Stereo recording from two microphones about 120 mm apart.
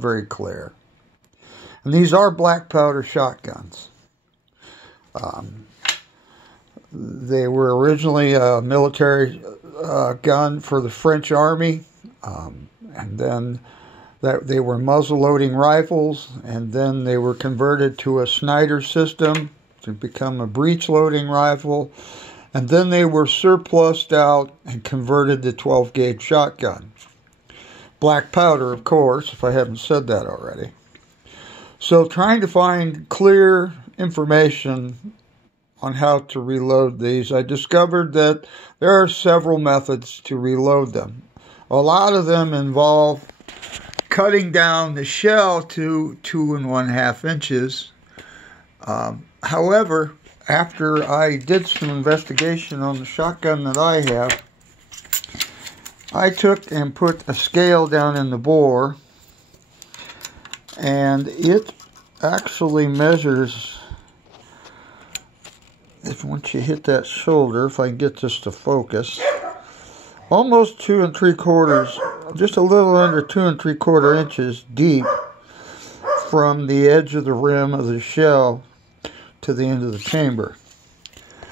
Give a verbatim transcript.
very clear. And these are black powder shotguns. Um, they were originally a military uh, gun for the French Army, um, and then that they were muzzle-loading rifles, and then they were converted to a Snider system to become a breech-loading rifle, and then they were surplused out and converted to twelve gauge shotgun. Black powder, of course, if I haven't said that already. So trying to find clear information on how to reload these, I discovered that there are several methods to reload them. A lot of them involve cutting down the shell to two and one half inches. Um, however, after I did some investigation on the shotgun that I have, I took and put a scale down in the bore, and it actually measures, if once you hit that shoulder, if I can get this to focus, almost two and three quarters, just a little under two and three quarter inches deep from the edge of the rim of the shell to the end of the chamber.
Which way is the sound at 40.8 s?
55° right (ahead or behind).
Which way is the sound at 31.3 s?
50° right (ahead or behind).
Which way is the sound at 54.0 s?
15° right (ahead or behind).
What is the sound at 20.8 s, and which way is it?
Speech, 45° right (ahead or behind).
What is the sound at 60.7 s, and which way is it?
Speech, 30° right (ahead or behind).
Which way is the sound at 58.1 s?
10° right (ahead or behind).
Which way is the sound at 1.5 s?
30° right (ahead or behind).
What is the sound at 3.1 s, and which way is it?
Speech, 15° right (ahead or behind).